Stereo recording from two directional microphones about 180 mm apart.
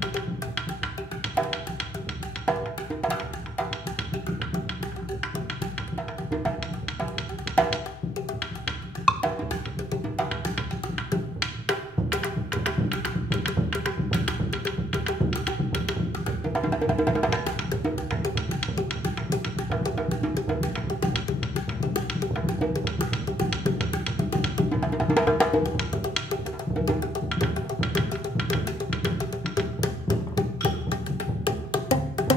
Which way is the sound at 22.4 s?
30° left (ahead or behind).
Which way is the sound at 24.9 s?
5° left (ahead or behind).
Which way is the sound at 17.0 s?
5° left (ahead or behind).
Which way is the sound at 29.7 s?
20° left (ahead or behind).